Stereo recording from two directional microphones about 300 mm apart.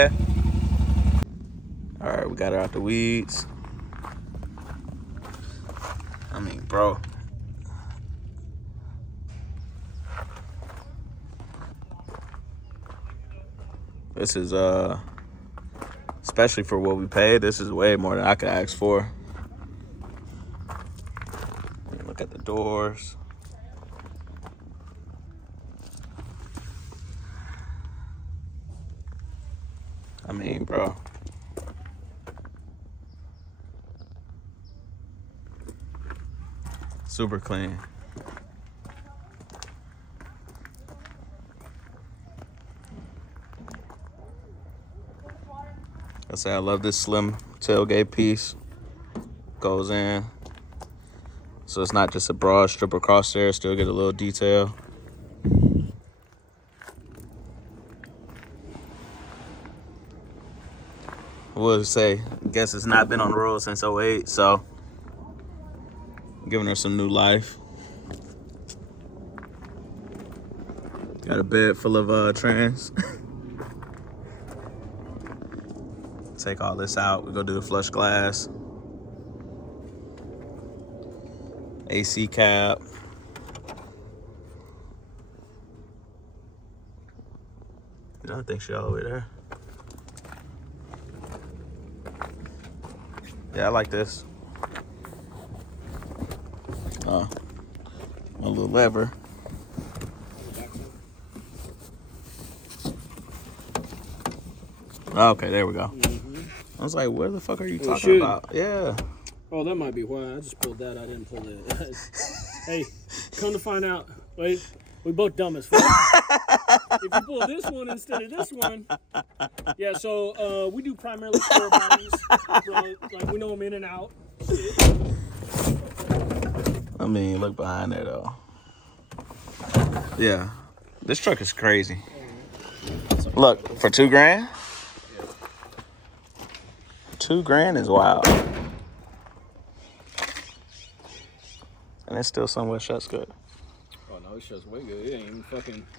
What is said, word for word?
All right, we got her out the weeds. I mean, bro. This is, uh, especially for what we paid, this is way more than I could ask for. Look at the doors. I mean, bro. Super clean. I say I love this slim tailgate piece. Goes in. So it's not just a broad strip across there, still get a little detail. We'll say, I guess it's not been on the road since oh eight, so giving her some new life. Got a bed full of uh, trans. Take all this out. We go do the flush glass. A C cap. I don't think she's all the way there. Yeah, I like this. Uh, a little lever. Okay, there we go. I was like, where the fuck are you oh, talking shit. about? Yeah. Oh, that might be why. I just pulled that. I didn't pull it. Hey, come to find out, wait, we both dumb as fuck. If you pull this one instead of this one, yeah, so uh, we do primarily store bodies. So, like, we know them in and out. I mean, look behind there, though. Yeah. This truck is crazy. Look, for two grand? Two grand is wild. And it's still somewhat shuts good. Oh, no, it shuts way good. It ain't even fucking...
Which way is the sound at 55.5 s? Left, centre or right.
Right.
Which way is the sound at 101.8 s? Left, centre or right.
Centre.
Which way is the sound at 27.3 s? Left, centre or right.
Centre.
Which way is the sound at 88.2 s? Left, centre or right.
Centre.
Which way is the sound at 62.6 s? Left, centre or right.
Centre.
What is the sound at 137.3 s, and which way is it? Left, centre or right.
Speech, centre.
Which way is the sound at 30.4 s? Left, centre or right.
Left.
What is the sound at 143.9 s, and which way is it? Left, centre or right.
Speech, left.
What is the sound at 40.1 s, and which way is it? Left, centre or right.
Run, centre.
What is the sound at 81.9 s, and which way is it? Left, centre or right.
Speech, centre.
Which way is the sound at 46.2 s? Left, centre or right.
Centre.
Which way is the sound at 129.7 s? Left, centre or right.
Centre.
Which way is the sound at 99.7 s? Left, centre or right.
Centre.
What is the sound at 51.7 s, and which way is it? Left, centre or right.
Speech, centre.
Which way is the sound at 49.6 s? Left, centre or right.
Centre.